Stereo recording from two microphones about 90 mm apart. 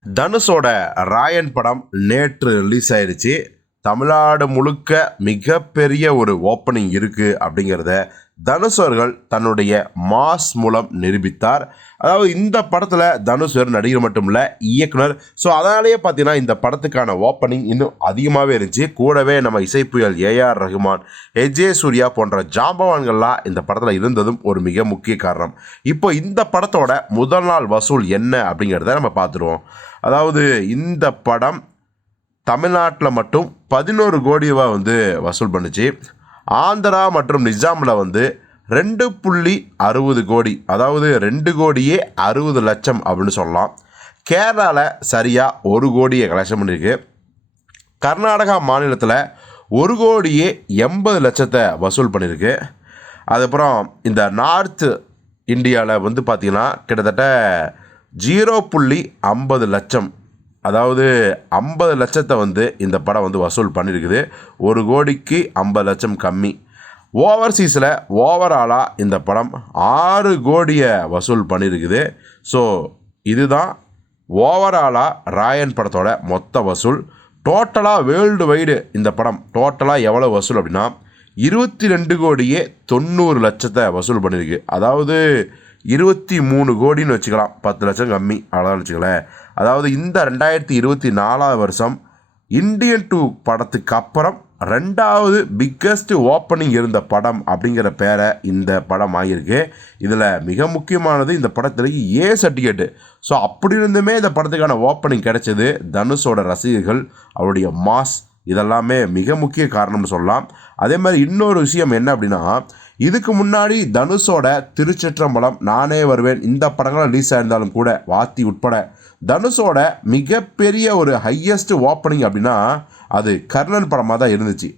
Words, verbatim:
தனுஷோட ராயன் படம் நேற்று ரிலீஸ் ஆயிடுச்சு. தமிழ்நாடு முழுக்க மிகப்பெரிய ஒரு ஓப்பனிங் இருக்குது அப்படிங்கிறத தனுஷ் அவர்கள் தன்னுடைய மாஸ் மூலம் நிரூபித்தார். அதாவது இந்த படத்தில் தனுஷ் வேறு நடிகர் மட்டும் இல்லை, இயக்குனர். ஸோ அதனாலேயே பார்த்தீங்கன்னா இந்த படத்துக்கான ஓப்பனிங் இன்னும் அதிகமாகவே இருந்துச்சு. கூடவே நம்ம இசைப்புயல் ஏஆர் ரஹ்மான், எஜே சூர்யா போன்ற ஜாம்பவான்கள்லாம் இந்த படத்தில் இருந்ததும் ஒரு மிக முக்கிய காரணம். இப்போ இந்த படத்தோட முதல் நாள் வசூல் என்ன அப்படிங்கிறத நம்ம பார்த்துருவோம். அதாவது இந்த படம் தமிழ்நாட்டில் மட்டும் பதினோரு கோடி ரூபாய் வந்து வசூல் பண்ணுச்சு. ஆந்திரா மற்றும் நிஜாமில் வந்து ரெண்டு புள்ளி அறுபது கோடி, அதாவது ரெண்டு கோடியே அறுபது லட்சம் அப்படின்னு சொல்லலாம். கேரளாவில் சரியாக ஒரு கோடியை கலெக்ஷன் பண்ணியிருக்கு. கர்நாடகா மாநிலத்தில் ஒரு கோடியே எண்பது லட்சத்தை வசூல் பண்ணியிருக்கு. அதுக்கப்புறம் இந்த நார்த் இந்தியாவில் வந்து பார்த்திங்கன்னா கிட்டத்தட்ட ஜீரோ புள்ளி ஐம்பது லட்சம், அதாவது ஐம்பது லட்சத்தை வந்து இந்த படம் வந்து வசூல் பண்ணியிருக்குது. ஒரு கோடிக்கு ஐம்பது லட்சம் கம்மி. ஓவர்சீஸில் ஓவராலாக இந்த படம் ஆறு கோடியை வசூல் பண்ணியிருக்குது. ஸோ இதுதான் ஓவராலாக ராயன் படத்தோட மொத்த வசூல். டோட்டலாக வேர்ல்டு வைடு இந்த படம் டோட்டலாக எவ்வளோ வசூல் அப்படின்னா இருபத்தி ரெண்டு கோடியே தொண்ணூறு லட்சத்தை வசூல் பண்ணியிருக்கு. அதாவது இருபத்தி மூணு கோடின்னு வச்சுக்கலாம், பத்து லட்சம் கம்மி அவ்வளோதான் வச்சுக்கலேன். அதாவது இந்த ரெண்டாயிரத்தி இருபத்தி நாலாவது வருஷம் இந்தியன் டூ படத்துக்கு அப்புறம் ரெண்டாவது பிக்கஸ்ட் ஓப்பனிங் இருந்த படம் அப்படிங்கிற பேரை இந்த படம் ஆகியிருக்கு. இதில் மிக முக்கியமானது இந்த படத்துக்கு ஏ சர்டிஃபிகேட்டு. ஸோ அப்படி இருந்துமே இந்த படத்துக்கான ஓப்பனிங் கிடைச்சது தனுஷோட ரசிகர்கள், அவருடைய மாஸ், இதெல்லாமே மிக முக்கிய காரணம்னு சொல்லலாம். அதே மாதிரி இன்னொரு விஷயம் என்ன அப்படின்னா, இதுக்கு முன்னாடி தனுஷோட திருச்சிற்றம்பலம், நானே வருவேன் இந்த படங்கள் ரிலீஸ் ஆயிருந்தாலும் கூட, வாத்தி உட்பட தனுஷோட மிகப்பெரிய ஒரு ஹையஸ்ட் ஓப்பனிங் அப்படின்னா அது கர்ணன் படமாக தான் இருந்துச்சு.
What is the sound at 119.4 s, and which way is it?
Speech, 50° left (ahead or behind).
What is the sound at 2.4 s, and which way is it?
Speech, 55° left (ahead or behind).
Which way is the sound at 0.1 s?
5° right (ahead or behind).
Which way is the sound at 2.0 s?
30° left (ahead or behind).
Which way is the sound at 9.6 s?
15° left (ahead or behind).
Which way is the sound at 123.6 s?
35° left (ahead or behind).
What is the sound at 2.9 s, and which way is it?
Speech, 35° left (ahead or behind).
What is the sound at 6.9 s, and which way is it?
Speech, 25° left (ahead or behind).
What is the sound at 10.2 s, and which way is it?
Speech, 5° left (ahead or behind).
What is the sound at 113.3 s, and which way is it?
Speech, 25° left (ahead or behind).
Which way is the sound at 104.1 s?
40° left (ahead or behind).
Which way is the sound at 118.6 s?
65° left (ahead or behind).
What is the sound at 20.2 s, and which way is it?
Speech, 20° left (ahead or behind).